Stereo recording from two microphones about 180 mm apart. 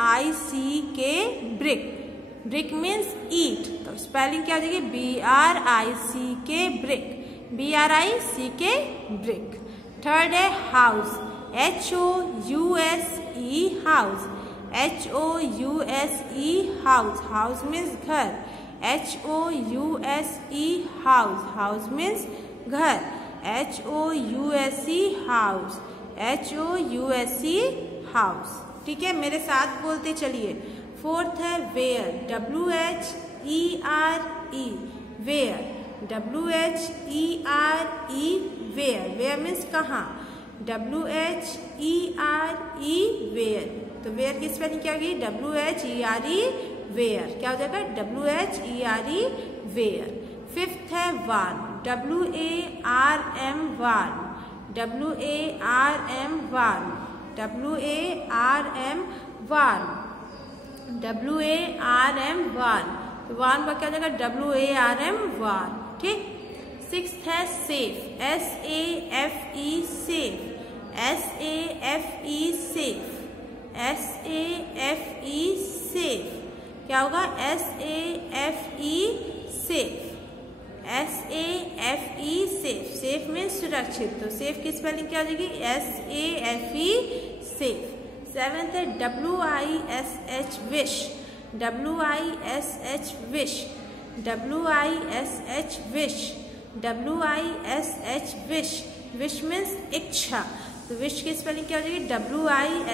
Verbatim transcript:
आई सी के brick, brick means ईट, तो spelling क्या हो जाएगी, बी आर आई सी के ब्रिक, बी आर आई सी के ब्रिक। थर्ड है house, H O U S E house, H O U S E house, house means घर, H O U S E house, house means घर, H O U S E house, H O U S E house. ठीक है, मेरे साथ बोलते चलिए। Fourth है where, W H E R E, where, W H E R E, where, where means कहाँ, W H E R E where, तो where की स्पेलिंग क्या होगी, W H E R E where, क्या हो जाएगा, W H E R E where. Fifth है warm, W A R M warm, W A R M warm, W A R M warm, W A R M warm, तो warm का क्या हो जाएगा, W A R M warm. ठीक। Sixth है safe, S A F E safe, S A F E safe, S A F E safe, क्या होगा, S A F E safe, S A F E safe, safe में सुरक्षित, तो safe की spelling क्या हो जाएगी, S A F E safe. Seventh है W I S H wish, W I S H wish, W I S H wish, W I S H wish, wish means इच्छा, तो विश की spelling क्या हो जाएगी, डब्ल्यू आई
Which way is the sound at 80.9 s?
Centre (ahead or behind).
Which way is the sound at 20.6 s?
Centre (ahead or behind).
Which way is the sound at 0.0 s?
Centre (ahead or behind).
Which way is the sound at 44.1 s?
Centre (ahead or behind).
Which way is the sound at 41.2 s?
Centre (ahead or behind).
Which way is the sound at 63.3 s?
Centre (ahead or behind).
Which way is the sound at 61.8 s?
5° right (ahead or behind).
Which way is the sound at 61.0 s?
5° right (ahead or behind).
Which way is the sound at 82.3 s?
Centre (ahead or behind).